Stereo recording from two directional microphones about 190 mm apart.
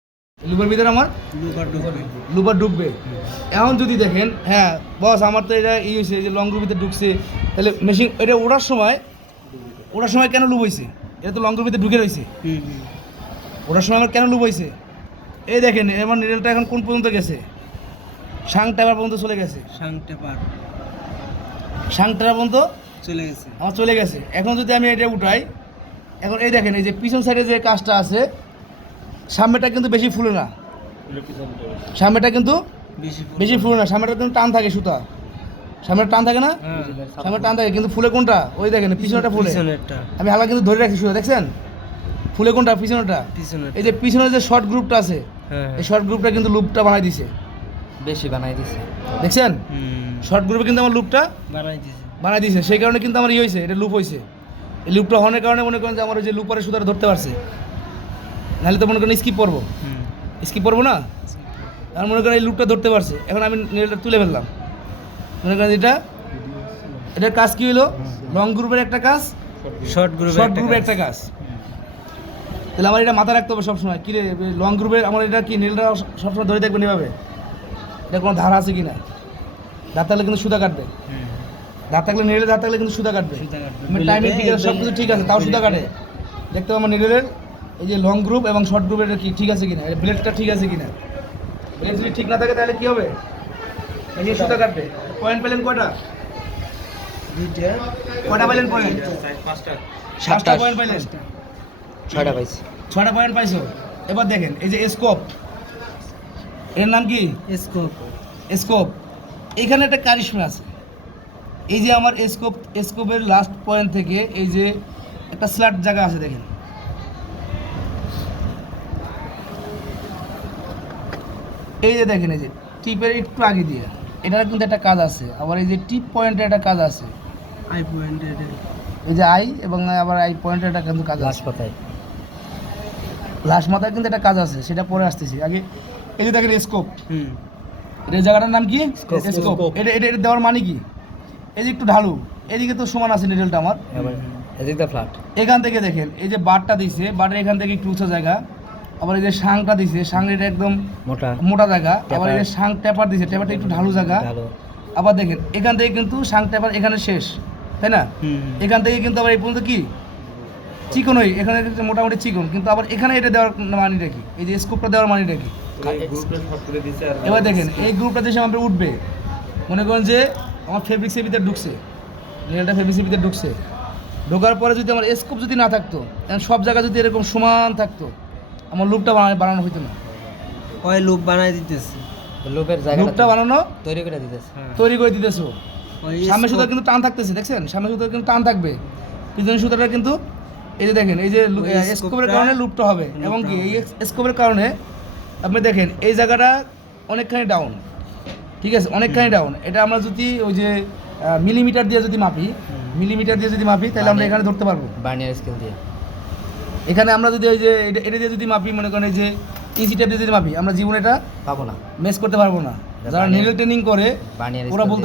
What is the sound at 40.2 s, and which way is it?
A man's voice, 20° right (ahead or behind).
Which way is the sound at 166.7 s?
50° right (ahead or behind).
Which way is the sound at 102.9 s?
40° right (ahead or behind).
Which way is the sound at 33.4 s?
25° right (ahead or behind).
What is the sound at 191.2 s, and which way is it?
A man's voice, 30° right (ahead or behind).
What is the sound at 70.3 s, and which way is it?
A man's voice, 30° right (ahead or behind).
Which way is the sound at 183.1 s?
30° right (ahead or behind).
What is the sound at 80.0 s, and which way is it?
A man's voice, 25° right (ahead or behind).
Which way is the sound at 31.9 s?
25° right (ahead or behind).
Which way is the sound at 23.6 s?
40° right (ahead or behind).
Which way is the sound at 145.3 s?
20° right (ahead or behind).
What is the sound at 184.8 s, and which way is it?
A man's voice, 25° right (ahead or behind).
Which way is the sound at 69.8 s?
60° left (ahead or behind).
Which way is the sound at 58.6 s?
30° right (ahead or behind).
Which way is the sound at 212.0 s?
25° right (ahead or behind).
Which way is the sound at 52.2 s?
30° right (ahead or behind).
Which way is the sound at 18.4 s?
40° right (ahead or behind).